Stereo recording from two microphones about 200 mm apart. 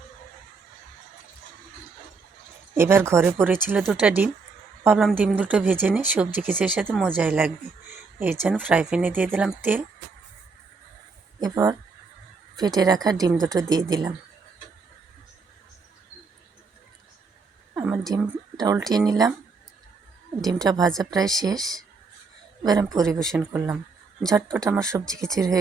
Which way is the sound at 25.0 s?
5° left (ahead or behind).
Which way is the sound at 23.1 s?
Centre (ahead or behind).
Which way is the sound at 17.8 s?
10° right (ahead or behind).